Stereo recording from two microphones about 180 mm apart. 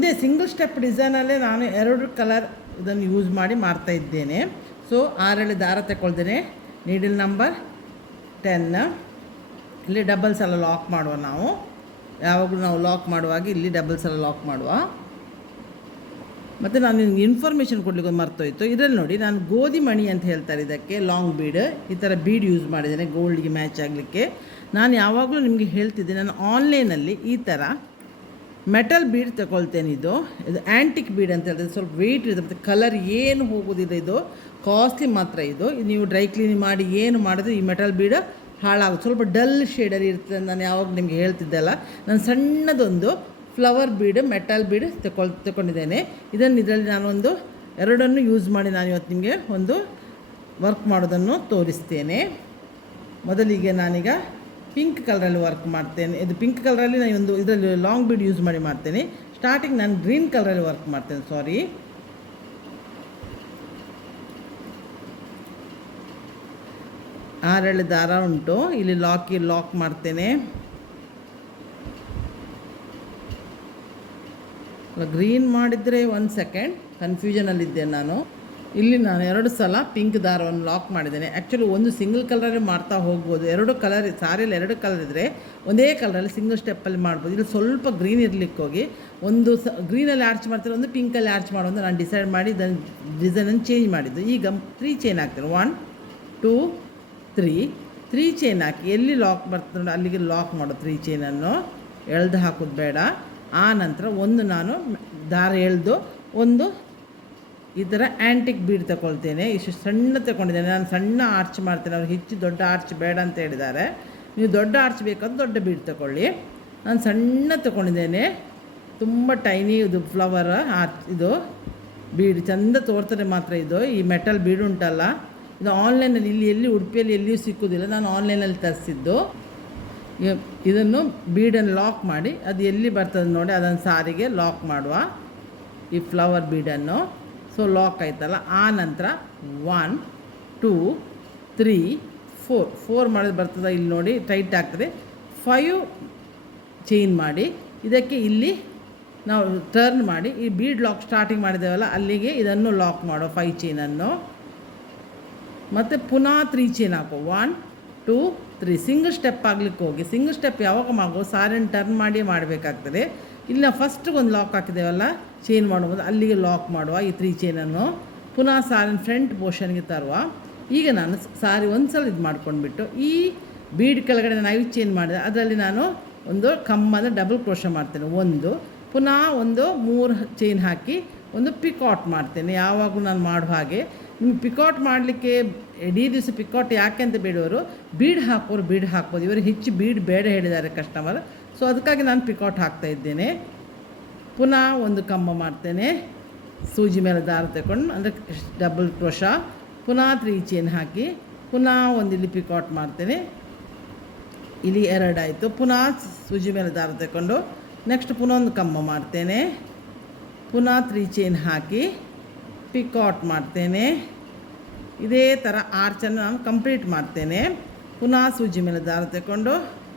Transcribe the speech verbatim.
ಇದೇ single step ಡಿಸೈನಲ್ಲೇ ನಾನು ಎರಡು ಕಲರ್ ಇದನ್ನು ಯೂಸ್ ಮಾಡಿ ಮಾಡ್ತಾ ಇದ್ದೇನೆ. ಸೊ ಆರೇಳು ದಾರ ತಗೊಳ್ತೇನೆ, ನೀಡಲ್ ನಂಬರ್ ಟೆನ್, ಇಲ್ಲಿ ಡಬಲ್ ಸಲ ಲಾಕ್ ಮಾಡುವ. ನಾವು ಯಾವಾಗಲೂ ನಾವು ಲಾಕ್ ಮಾಡುವಾಗ ಇಲ್ಲಿ ಡಬಲ್ ಸಲ ಲಾಕ್ ಮಾಡುವ. ಮತ್ತು ನಾನು ನಿಮ್ಗೆ ಇನ್ಫಾರ್ಮೇಷನ್ ಕೊಡಲಿಕ್ಕೆ ಮರ್ತೋಯ್ತು. ಇದರಲ್ಲಿ ನೋಡಿ, ನಾನು ಗೋಧಿ ಮಣಿ ಅಂತ ಹೇಳ್ತಾರೆ ಇದಕ್ಕೆ, ಲಾಂಗ್ ಬೀಡ್, ಈ ಥರ ಬೀಡ್ ಯೂಸ್ ಮಾಡಿದ್ದೇನೆ ಗೋಲ್ಡ್ಗೆ ಮ್ಯಾಚ್ ಆಗಲಿಕ್ಕೆ. ನಾನು ಯಾವಾಗಲೂ ನಿಮಗೆ ಹೇಳ್ತಿದ್ದೆ, ನಾನು ಆನ್ಲೈನಲ್ಲಿ ಈ ಥರ ಮೆಟಲ್ ಬೀಡ್ ತಗೊಳ್ತೇನೆ. ಇದು ಇದು ಆ್ಯಂಟಿಕ್ ಬೀಡ್ ಅಂತ ಹೇಳ್ತದೆ, ಸ್ವಲ್ಪ ವೆಯ್ಟ್ ಇರುತ್ತೆ ಮತ್ತು ಕಲರ್ ಏನು ಹೋಗೋದಿಲ್ಲ. ಇದು ಕಾಸ್ಟ್ಲಿ ಮಾತ್ರ. ಇದು ನೀವು ಡ್ರೈ ಕ್ಲೀನಿಂಗ್ ಮಾಡಿ ಏನು ಮಾಡಿದ್ರೆ ಈ ಮೆಟಲ್ ಬೀಡ್ ಹಾಳಾಗುತ್ತೆ, ಸ್ವಲ್ಪ ಡಲ್ ಶೇಡಲ್ಲಿ ಇರ್ತದೆ. ನಾನು ಯಾವಾಗ ನಿಮಗೆ ಹೇಳ್ತಿದ್ದೆಲ್ಲ, ನಾನು ಸಣ್ಣದೊಂದು ಫ್ಲವರ್ ಬೀಡ್ ಮೆಟಲ್ ಬೀಡ್ ತಗೊಳ್ ತಗೊಂಡಿದ್ದೇನೆ. ಇದನ್ನು ಇದರಲ್ಲಿ ನಾನೊಂದು ಎರಡನ್ನು ಯೂಸ್ ಮಾಡಿ ನಾನು ಇವತ್ತು ನಿಮಗೆ ಒಂದು ವರ್ಕ್ ಮಾಡೋದನ್ನು ತೋರಿಸ್ತೇನೆ. ಮೊದಲಿಗೆ ನಾನೀಗ ಪಿಂಕ್ ಕಲರಲ್ಲಿ ವರ್ಕ್ ಮಾಡ್ತೇನೆ. ಇದು ಪಿಂಕ್ ಕಲರಲ್ಲಿ ನಾನು ಒಂದು ಇದರಲ್ಲಿ ಲಾಂಗ್ ಬೀಡ್ ಯೂಸ್ ಮಾಡಿ ಮಾಡ್ತೇನೆ. ಸ್ಟಾರ್ಟಿಂಗ್ ನಾನು ಗ್ರೀನ್ ಕಲರಲ್ಲಿ ವರ್ಕ್ ಮಾಡ್ತೇನೆ, ಸಾರಿ. ಆರೇಳು ದಾರ ಉಂಟು, ಇಲ್ಲಿ ಲಾಕಿ ಲಾಕ್ ಮಾಡ್ತೇನೆ. ಗ್ರೀನ್ ಮಾಡಿದರೆ ಒಂದು ಸೆಕೆಂಡ್ ಕನ್ಫ್ಯೂಷನಲ್ಲಿದ್ದೇನೆ ನಾನು. ಇಲ್ಲಿ ನಾನು ಎರಡು ಸಲ ಪಿಂಕ್ ದಾರವನ್ನು ಲಾಕ್ ಮಾಡಿದ್ದೇನೆ. ಆ್ಯಕ್ಚುಲಿ ಒಂದು ಸಿಂಗಲ್ ಕಲರಲ್ಲಿ ಮಾಡ್ತಾ ಹೋಗ್ಬೋದು, ಎರಡು ಕಲರ್ ಸಾರಿಯಲ್ಲಿ ಎರಡು ಕಲರ್ ಇದ್ದರೆ ಒಂದೇ ಕಲರಲ್ಲಿ ಸಿಂಗಲ್ ಸ್ಟೆಪ್ಪಲ್ಲಿ ಮಾಡ್ಬೋದು. ಇಲ್ಲಿ ಸ್ವಲ್ಪ ಗ್ರೀನ್ ಇರಲಿಕ್ಕೆ ಹೋಗಿ ಒಂದು ಸ ಗ್ರೀನಲ್ಲಿ ಆರ್ಚ್ ಮಾಡ್ತಾರೆ, ಒಂದು ಪಿಂಕಲ್ಲಿ ಆರ್ಚ್ ಮಾಡೋದು ನಾನು ಡಿಸೈಡ್ ಮಾಡಿ ಇದನ್ನು ಡಿಸೈನನ್ನು ಚೇಂಜ್ ಮಾಡಿದ್ದು. ಈಗ ತ್ರೀ ಚೈನ್ ಹಾಕ್ತೇನೆ, one two three three chain ಹಾಕಿ ಎಲ್ಲಿ ಲಾಕ್ ಬರ್ತದೆ ಅಲ್ಲಿಗೆ ಲಾಕ್ ಮಾಡೋ. ತ್ರೀ ಚೈನನ್ನು ಎಳ್ದು ಹಾಕೋದು ಬೇಡ. ಆ ನಂತರ ಒಂದು ನಾನು ದಾರ ಎಳೆದು ಒಂದು ಈ ಥರ ಆ್ಯಂಟಿಕ್ ಬೀಡ್ ತಗೊಳ್ತೇನೆ. ಇಷ್ಟು ಸಣ್ಣ ತಗೊಂಡಿದ್ದೇನೆ. ನಾನು ಸಣ್ಣ ಆರ್ಚ್ ಮಾಡ್ತೇನೆ, ಅವ್ರು ಹೆಚ್ಚು ದೊಡ್ಡ ಆರ್ಚ್ ಬೇಡ ಅಂತ ಹೇಳಿದ್ದಾರೆ. ನೀವು ದೊಡ್ಡ ಆರ್ಚ್ ಬೇಕಾದ್ರೆ ದೊಡ್ಡ ಬೀಡ್ ತಗೊಳ್ಳಿ. ನಾನು ಸಣ್ಣ ತಗೊಂಡಿದ್ದೇನೆ, ತುಂಬ ಟೈನಿ ಇದು ಫ್ಲವರ್ ಆರ್ಚ್. ಇದು ಬೀಡ್ ಚೆಂದ ತೋರ್ತದೆ ಮಾತ್ರ. ಇದು ಈ ಮೆಟಲ್ ಬೀಡ್ ಉಂಟಲ್ಲ, ಇದು ಆನ್ಲೈನಲ್ಲಿ ಇಲ್ಲಿ ಎಲ್ಲಿ ಉಡುಪಿಯಲ್ಲಿ ಎಲ್ಲಿಯೂ ಸಿಕ್ಕೋದಿಲ್ಲ, ನಾನು ಆನ್ಲೈನಲ್ಲಿ ತರಿಸಿದ್ದು. ಇದನ್ನು ಬೀಡನ್ನು ಲಾಕ್ ಮಾಡಿ ಅದು ಎಲ್ಲಿ ಬರ್ತದೆ ನೋಡಿ ಅದನ್ನು ಸಾರಿಗೆ ಲಾಕ್ ಮಾಡುವ. ಈ ಫ್ಲವರ್ ಬೀಡನ್ನು ಸೊ ಲಾಕ್ ಆಯ್ತಲ್ಲ. ಆ ನಂತರ one two three four four ಮಾಡೋದು ಬರ್ತದೆ. ಇಲ್ಲಿ ನೋಡಿ ಟೈಟ್ ಆಗ್ತದೆ. ಫೈವ್ ಚೈನ್ ಮಾಡಿ ಇದಕ್ಕೆ ಇಲ್ಲಿ ನಾವು ಟರ್ನ್ ಮಾಡಿ ಈ ಬೀಡ್ ಲಾಕ್ ಸ್ಟಾರ್ಟಿಂಗ್ ಮಾಡಿದ್ದೇವಲ್ಲ ಅಲ್ಲಿಗೆ ಇದನ್ನು ಲಾಕ್ ಮಾಡೋ ಫೈವ್ ಚೈನನ್ನು. ಮತ್ತು ಪುನಃ ತ್ರೀ ಚೈನ್ ಹಾಕೋ, one two three. Single step ಆಗಲಿಕ್ಕೆ ಹೋಗಿ. ಸಿಂಗಲ್ ಸ್ಟೆಪ್ ಯಾವಾಗ ಮಾಡೋ ಸಾರಿನ ಟರ್ನ್ ಮಾಡಿ ಮಾಡಬೇಕಾಗ್ತದೆ. ಇಲ್ಲಿ ನಾವು ಫಸ್ಟಿಗೆ ಒಂದು ಲಾಕ್ ಹಾಕಿದ್ದೇವಲ್ಲ ಚೈನ್ ಮಾಡುವುದು ಅಲ್ಲಿಗೆ ಲಾಕ್ ಮಾಡುವ ಈ ತ್ರೀ ಚೈನನ್ನು. ಪುನಃ ಸಾರಿನ ಫ್ರಂಟ್ ಪೋರ್ಷನ್ಗೆ ತರುವ. ಈಗ ನಾನು ಸಾರಿ ಒಂದು ಸಲ ಇದು ಮಾಡ್ಕೊಂಡ್ಬಿಟ್ಟು ಈ ಬೀಡ್ ಕೆಳಗಡೆ ನಾನು ಐದು ಚೈನ್ ಮಾಡಿದೆ, ಅದರಲ್ಲಿ ನಾನು ಒಂದು ಕಮ್ಮದ ಡಬಲ್ ಕ್ರೋಶೆ ಮಾಡ್ತೇನೆ. ಒಂದು ಪುನಃ ಒಂದು ಮೂರು ಚೈನ್ ಹಾಕಿ ಒಂದು ಪಿಕಾಟ್ ಮಾಡ್ತೇನೆ. ಯಾವಾಗಲೂ ನಾನು ಮಾಡೋ ಹಾಗೆ. ನಿಮ್ಗೆ ಪಿಕಾಟ್ ಮಾಡಲಿಕ್ಕೆ ಇಡೀ ದಿವಸ ಪಿಕಾಟ್ ಯಾಕೆ ಅಂತ ಬೇಡವರು ಬೀಡ್ ಹಾಕೋರು ಬೀಡ್ ಹಾಕ್ಬೋದು. ಇವರು ಹೆಚ್ಚು ಬೀಡ್ ಬೇಡ ಹೇಳಿದ್ದಾರೆ ಕಸ್ಟಮರ್, ಸೊ ಅದಕ್ಕಾಗಿ ನಾನು ಪಿಕಾಟ್ ಹಾಕ್ತಾ ಇದ್ದೇನೆ. ಪುನಃ ಒಂದು ಕಮ್ಮ ಮಾಡ್ತೇನೆ, ಸೂಜಿ ಮೇಲೆ ದಾರ ತಗೊಂಡು ಅಂದರೆ ಡಬಲ್ ಕ್ರೋಶ. ಪುನಃ ತ್ರೀ ಚೈನ್ ಹಾಕಿ ಪುನಃ ಒಂದು ಇಲ್ಲಿ ಪಿಕಾಟ್ ಮಾಡ್ತೇನೆ. ಇಲ್ಲಿ ಎರಡಾಯಿತು. ಪುನಃ ಸೂಜಿ ಮೇಲೆ ದಾರ ತಗೊಂಡು ನೆಕ್ಸ್ಟ್ ಪುನಃ ಒಂದು ಕಮ್ಮ ಮಾಡ್ತೇನೆ. ಪುನಃ ತ್ರೀ ಚೈನ್ ಹಾಕಿ ಪಿಕಾಟ್ ಮಾಡ್ತೇನೆ. ಇದೇ ಥರ ಆರ್ಚನ್ನು ನಾನು ಕಂಪ್ಲೀಟ್ ಮಾಡ್ತೇನೆ. ಪುನಃ ಸೂಜಿ ಮೇಲೆ ದಾರ ತಗೊಂಡು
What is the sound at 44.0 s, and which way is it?
A woman's voice, 50° left (ahead or behind).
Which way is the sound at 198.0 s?
60° left (ahead or behind).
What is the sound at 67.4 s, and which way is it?
A woman's voice, 60° left (ahead or behind).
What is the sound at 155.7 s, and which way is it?
A woman's voice, 60° left (ahead or behind).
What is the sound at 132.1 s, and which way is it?
Speech, 65° left (ahead or behind).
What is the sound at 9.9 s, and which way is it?
A woman's voice, 75° left (ahead or behind).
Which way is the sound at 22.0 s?
55° left (ahead or behind).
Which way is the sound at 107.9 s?
60° left (ahead or behind).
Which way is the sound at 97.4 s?
60° left (ahead or behind).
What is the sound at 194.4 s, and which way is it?
Speech, 55° left (ahead or behind).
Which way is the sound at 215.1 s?
55° left (ahead or behind).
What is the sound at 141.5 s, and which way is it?
Speech, 60° left (ahead or behind).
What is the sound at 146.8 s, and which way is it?
Speech, 55° left (ahead or behind).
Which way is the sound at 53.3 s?
65° left (ahead or behind).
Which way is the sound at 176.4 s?
55° left (ahead or behind).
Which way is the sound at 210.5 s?
55° left (ahead or behind).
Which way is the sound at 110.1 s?
55° left (ahead or behind).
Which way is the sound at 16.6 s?
60° left (ahead or behind).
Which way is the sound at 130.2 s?
60° left (ahead or behind).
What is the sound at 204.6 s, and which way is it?
A woman's voice, 60° left (ahead or behind).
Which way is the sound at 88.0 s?
55° left (ahead or behind).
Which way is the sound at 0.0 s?
70° left (ahead or behind).